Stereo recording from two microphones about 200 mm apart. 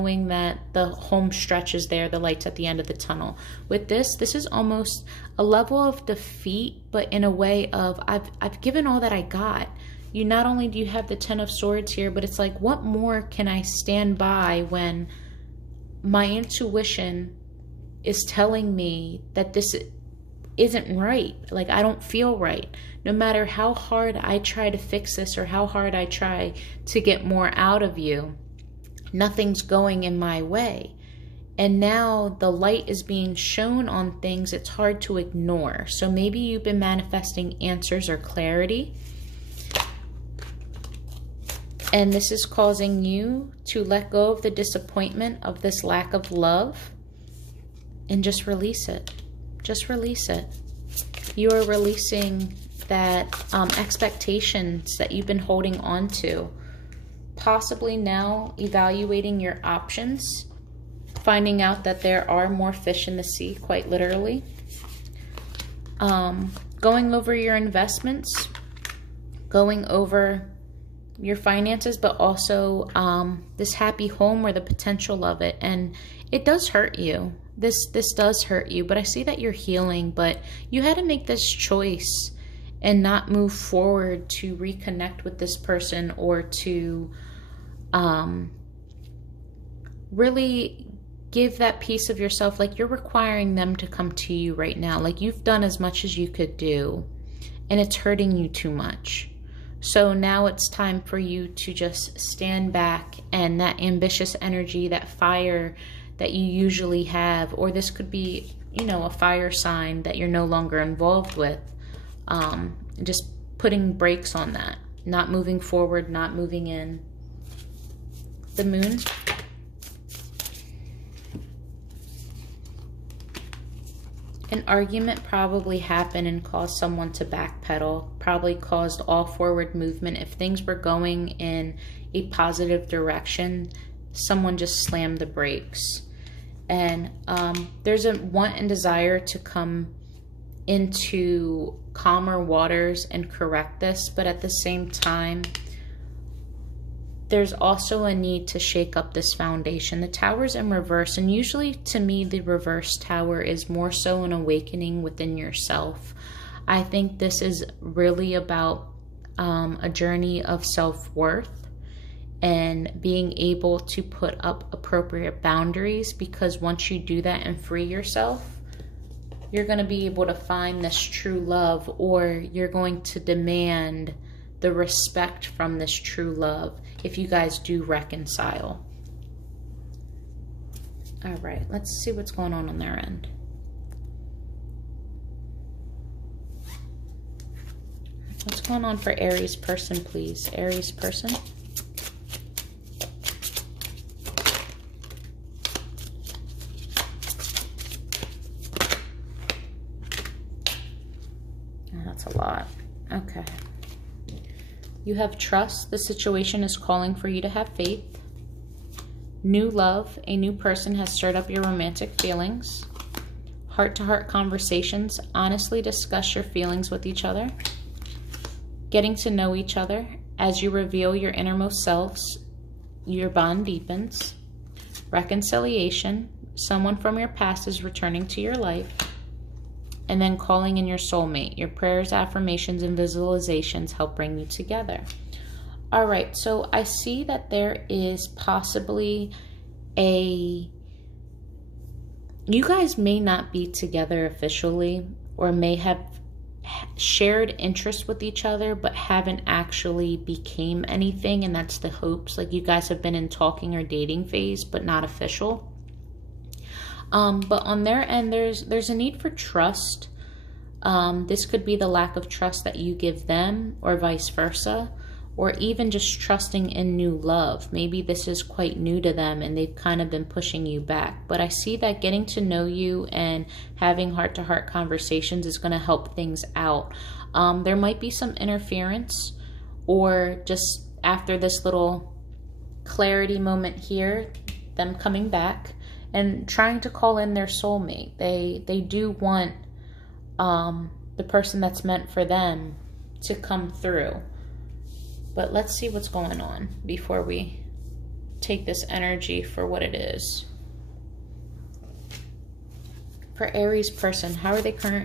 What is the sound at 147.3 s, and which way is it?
A woman's voice, 40° right (ahead or behind).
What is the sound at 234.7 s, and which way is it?
A woman's voice, 30° right (ahead or behind).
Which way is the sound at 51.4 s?
45° right (ahead or behind).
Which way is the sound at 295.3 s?
35° right (ahead or behind).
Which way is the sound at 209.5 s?
30° right (ahead or behind).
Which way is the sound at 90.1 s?
50° right (ahead or behind).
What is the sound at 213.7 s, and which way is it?
A woman's voice, 30° right (ahead or behind).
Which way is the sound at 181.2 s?
45° right (ahead or behind).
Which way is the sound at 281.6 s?
30° right (ahead or behind).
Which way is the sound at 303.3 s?
20° right (ahead or behind).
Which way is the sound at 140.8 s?
45° right (ahead or behind).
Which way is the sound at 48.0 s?
45° right (ahead or behind).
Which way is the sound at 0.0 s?
40° right (ahead or behind).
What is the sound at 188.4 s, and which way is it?
Speech, 30° right (ahead or behind).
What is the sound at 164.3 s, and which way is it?
A woman's voice, 50° right (ahead or behind).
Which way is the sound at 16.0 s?
45° right (ahead or behind).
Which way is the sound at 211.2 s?
30° right (ahead or behind).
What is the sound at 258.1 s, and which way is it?
A woman's voice, 30° right (ahead or behind).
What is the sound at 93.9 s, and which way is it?
A woman's voice, 50° right (ahead or behind).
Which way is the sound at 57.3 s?
45° right (ahead or behind).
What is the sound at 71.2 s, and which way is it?
Speech, 40° right (ahead or behind).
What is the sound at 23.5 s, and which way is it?
A woman's voice, 45° right (ahead or behind).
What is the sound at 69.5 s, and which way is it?
Speech, 45° right (ahead or behind).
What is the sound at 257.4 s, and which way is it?
A woman's voice, 30° right (ahead or behind).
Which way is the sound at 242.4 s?
35° right (ahead or behind).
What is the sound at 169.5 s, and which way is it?
A woman's voice, 50° right (ahead or behind).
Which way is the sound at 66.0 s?
35° right (ahead or behind).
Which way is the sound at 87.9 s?
45° right (ahead or behind).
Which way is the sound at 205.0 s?
30° right (ahead or behind).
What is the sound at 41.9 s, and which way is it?
A woman's voice, 40° right (ahead or behind).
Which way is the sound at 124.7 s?
40° right (ahead or behind).